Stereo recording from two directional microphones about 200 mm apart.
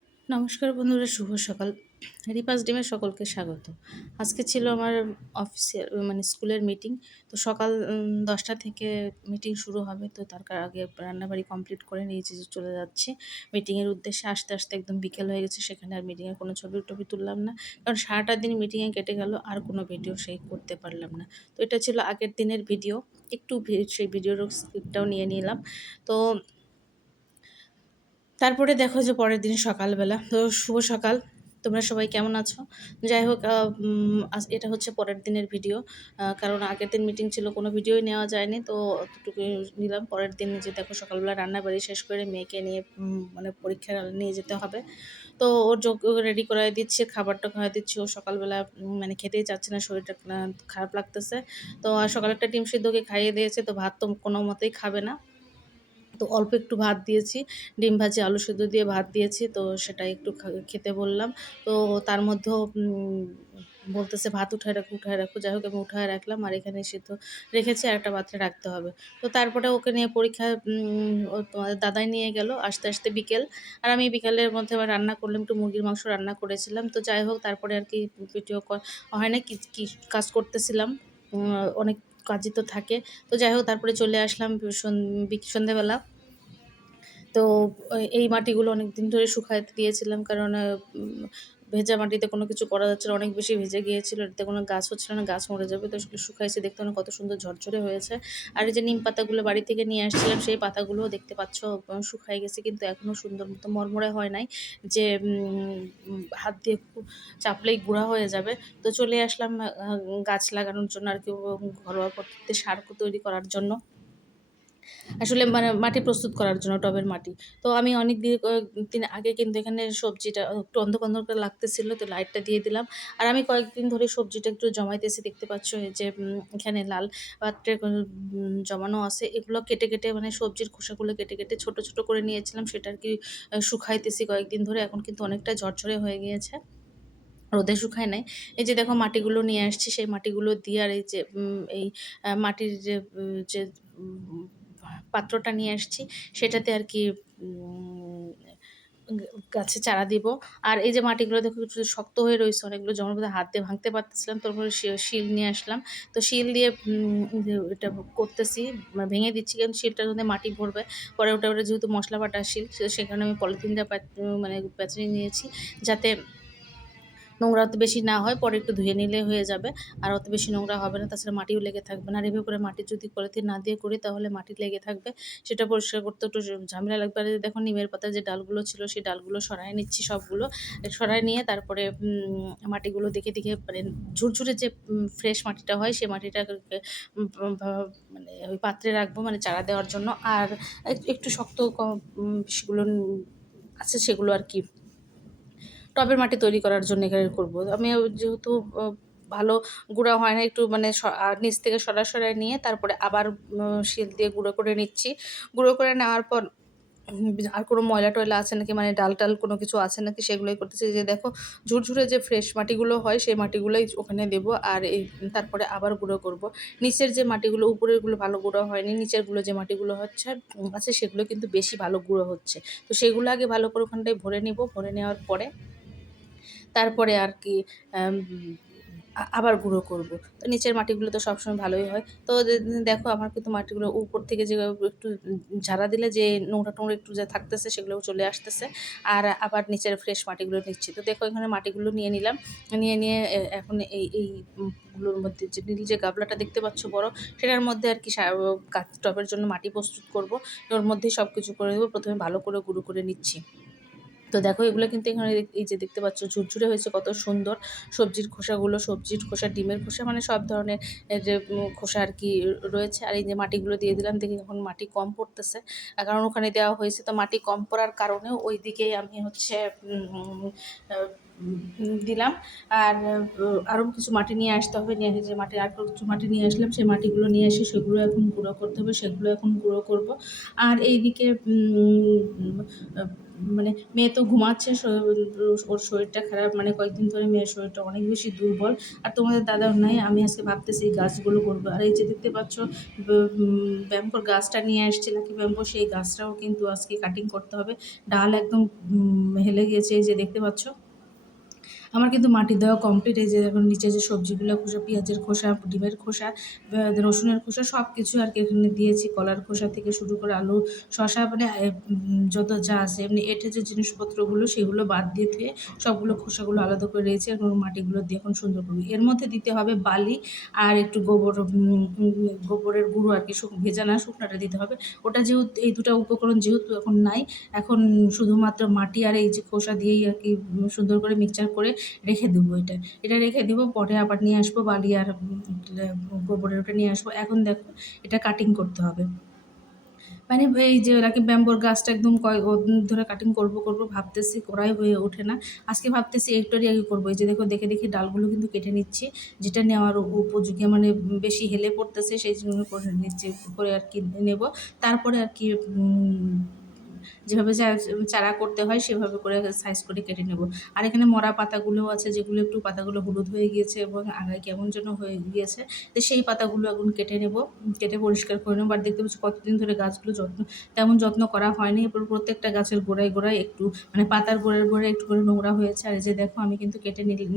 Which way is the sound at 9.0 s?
Centre (ahead or behind).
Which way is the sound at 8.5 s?
35° left (ahead or behind).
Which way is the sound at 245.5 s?
5° left (ahead or behind).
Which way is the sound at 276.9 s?
20° right (ahead or behind).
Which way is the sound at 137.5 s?
5° left (ahead or behind).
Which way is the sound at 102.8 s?
Centre (ahead or behind).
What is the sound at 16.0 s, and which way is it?
Speech, centre (ahead or behind).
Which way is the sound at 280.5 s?
20° right (ahead or behind).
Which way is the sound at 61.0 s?
5° left (ahead or behind).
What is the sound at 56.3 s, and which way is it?
Speech, 5° left (ahead or behind).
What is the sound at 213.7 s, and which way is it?
Speech, 10° left (ahead or behind).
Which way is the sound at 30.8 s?
Centre (ahead or behind).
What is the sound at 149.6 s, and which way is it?
A woman's voice, centre (ahead or behind).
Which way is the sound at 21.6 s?
35° left (ahead or behind).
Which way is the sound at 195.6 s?
5° left (ahead or behind).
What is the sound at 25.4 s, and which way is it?
Speech, 5° right (ahead or behind).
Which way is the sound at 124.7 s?
35° left (ahead or behind).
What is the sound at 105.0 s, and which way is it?
Speech, centre (ahead or behind).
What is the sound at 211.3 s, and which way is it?
Speech, 45° right (ahead or behind).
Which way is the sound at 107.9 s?
5° left (ahead or behind).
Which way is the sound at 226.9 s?
5° left (ahead or behind).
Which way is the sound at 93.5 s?
35° left (ahead or behind).